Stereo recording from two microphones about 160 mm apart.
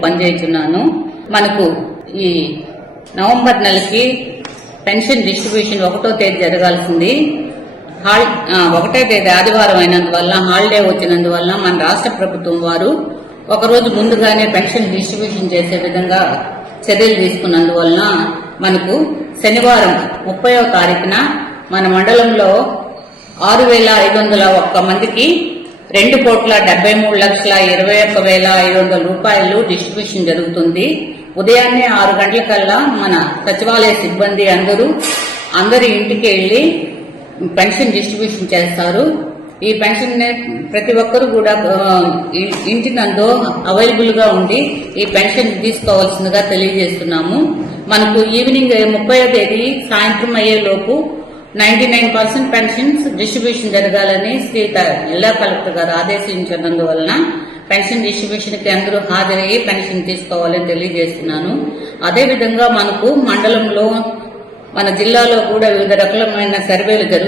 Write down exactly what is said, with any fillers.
పనిచేస్తున్నాను. మనకు ఈ నవంబర్ నెలకి పెన్షన్ డిస్ట్రిబ్యూషన్ ఒకటో తేదీ జరగాల్సింది. హాల్ ఒకటో తేదీ ఆదివారం అయినందువల్ల, హాలిడే వచ్చినందువల్ల మన రాష్ట్ర ప్రభుత్వం వారు ఒకరోజు ముందుగానే పెన్షన్ డిస్ట్రిబ్యూషన్ చేసే విధంగా చర్యలు తీసుకున్నందువల్ల మనకు శనివారం ముప్పైవ తారీఖున మన మండలంలో ఆరు వేల ఐదు వందల ఒక్క మందికి రెండు కోట్ల డెబ్బై మూడు లక్షల ఇరవై ఒక్క వేల ఐదు వందల రూపాయలు డిస్ట్రిబ్యూషన్ జరుగుతుంది. ఉదయాన్నే ఆరు గంటల కల్లా మన సచివాలయ సిబ్బంది అందరూ అందరి ఇంటికి వెళ్లి పెన్షన్ డిస్ట్రిబ్యూషన్ చేస్తారు. ఈ పెన్షన్ ప్రతి ఒక్కరు కూడా ఇంటి నందు అవైలబుల్ గా ఉండి ఈ పెన్షన్ తీసుకోవాల్సిందిగా తెలియజేస్తున్నాము. మనకు ఈవినింగ్ ముప్పై తేదీ సాయంత్రం అయ్యే లోపు ninety nine percent pensions distribution జరగాలని శ్రీ జిల్లా కలెక్టర్ గారు ఆదేశించినందువలన పెన్షన్ డిస్ట్రిబ్యూషన్ కి అందరూ హాజరయ్యి పెన్షన్ తీసుకోవాలని తెలియజేస్తున్నాను. అదేవిధంగా మనకు మండలంలో మన జిల్లాలో కూడా వివిధ రకాలమైన సర్వేలు జరుగుతాయి.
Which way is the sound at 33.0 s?
10° left (ahead or behind).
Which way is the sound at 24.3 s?
5° left (ahead or behind).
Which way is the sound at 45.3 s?
5° left (ahead or behind).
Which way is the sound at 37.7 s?
10° left (ahead or behind).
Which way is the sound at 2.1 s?
5° left (ahead or behind).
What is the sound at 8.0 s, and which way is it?
A man's voice, 5° left (ahead or behind).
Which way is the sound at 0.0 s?
10° left (ahead or behind).